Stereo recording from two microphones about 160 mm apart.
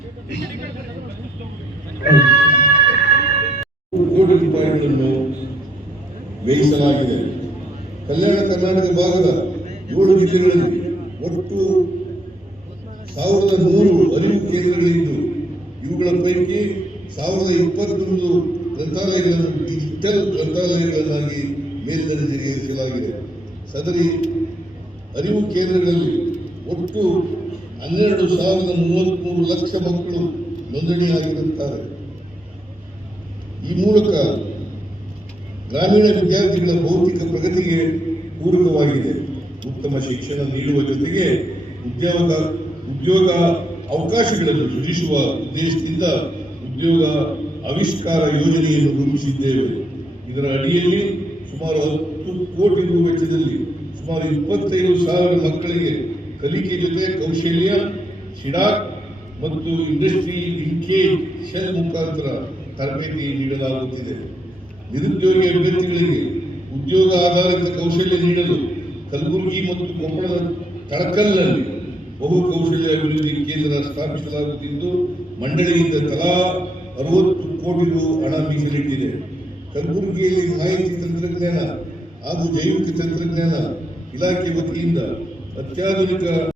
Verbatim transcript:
ಕೋಟಿ ರೂಪಾಯಿಗಳನ್ನು ವ್ಯಯಿಸಲಾಗಿದೆ. ಕಲ್ಯಾಣ ಕರ್ನಾಟಕ ಭಾಗದ ಏಳು ಜಿಲ್ಲೆಗಳಲ್ಲಿ ಒಟ್ಟು ಸಾವಿರದ ನೂರು ಅರಿವು ಕೇಂದ್ರಗಳಿದ್ದು ಇವುಗಳ ಪೈಕಿ ಸಾವಿರದ ಇಪ್ಪತ್ತೊಂದು ಗ್ರಂಥಾಲಯಗಳನ್ನು ಡಿಜಿಟಲ್ ಗ್ರಂಥಾಲಯಗಳನ್ನಾಗಿ ಮೇಲ್ದರ್ಜೆಗೇರಿಸಲಾಗಿದೆ. ಸದರಿ ಅರಿವು ಕೇಂದ್ರಗಳಲ್ಲಿ ಒಟ್ಟು ಹನ್ನೆರಡು ಸಾವಿರದ ಮೂವತ್ತ್ಮೂರು ಲಕ್ಷ ಮಕ್ಕಳು ನೋಂದಣಿಯಾಗಿರುತ್ತಾರೆ. ಈ ಮೂಲಕ ಗ್ರಾಮೀಣ ವಿದ್ಯಾರ್ಥಿಗಳ ಭೌತಿಕ ಪ್ರಗತಿಗೆ ಪೂರಕವಾಗಿದೆ. ಉತ್ತಮ ಶಿಕ್ಷಣ ನೀಡುವ ಜೊತೆಗೆ ಉದ್ಯೋಗ ಉದ್ಯೋಗ ಅವಕಾಶಗಳನ್ನು ಸೃಜಿಸುವ ಉದ್ದೇಶದಿಂದ ಉದ್ಯೋಗ ಆವಿಷ್ಕಾರ ಯೋಜನೆಯನ್ನು ರೂಪಿಸಿದ್ದೇವೆ. ಇದರ ಅಡಿಯಲ್ಲಿ ಸುಮಾರು ಹತ್ತು ಕೋಟಿ ರು ವೆಚ್ಚದಲ್ಲಿ ಸುಮಾರು ಇಪ್ಪತ್ತೈದು ಸಾವಿರ ಮಕ್ಕಳಿಗೆ ಕಲಿಕೆ ಜೊತೆ ಕೌಶಲ್ಯ ಸಿಡಾಕ್ ಮತ್ತು ಇಂಡಸ್ಟ್ರಿ ಲಿಂಕೇಜ್ ಶೆಲ್ ಮುಖಾಂತರ ತರಬೇತಿ ನೀಡಲಾಗುತ್ತಿದೆ. ನಿರುದ್ಯೋಗಿ ಅಭ್ಯರ್ಥಿಗಳಿಗೆ ಉದ್ಯೋಗ ಆಧಾರಿತ ಕೌಶಲ್ಯ ನೀಡಲು ಕಲಬುರಗಿ ಮತ್ತು ಕೊಪ್ಪಳದ ತಳಕಲ್ನಲ್ಲಿ ಬಹು ಕೌಶಲ್ಯ ಅಭಿವೃದ್ಧಿ ಕೇಂದ್ರ ಸ್ಥಾಪಿಸಲಾಗುತ್ತಿದ್ದು ಮಂಡಳಿಯಿಂದ ತಲಾ ಅರವತ್ತು ಕೋಟಿ ರು ಹಣ ಮೀಸಲಿಟ್ಟಿದೆ. ಕಲಬುರಗಿಯಲ್ಲಿ ಮಾಹಿತಿ ತಂತ್ರಜ್ಞಾನ ಹಾಗೂ ಜೈವಿಕ ತಂತ್ರಜ್ಞಾನ ಇಲಾಖೆ ವತಿಯಿಂದ ಅತ್ಯಾಧುನಿಕ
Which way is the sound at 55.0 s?
30° right (ahead or behind).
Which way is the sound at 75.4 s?
30° right (ahead or behind).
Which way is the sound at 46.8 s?
30° right (ahead or behind).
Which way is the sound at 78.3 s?
30° right (ahead or behind).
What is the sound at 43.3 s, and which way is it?
A man's voice, 30° right (ahead or behind).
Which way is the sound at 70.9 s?
30° right (ahead or behind).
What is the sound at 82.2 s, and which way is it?
A man's voice, 30° right (ahead or behind).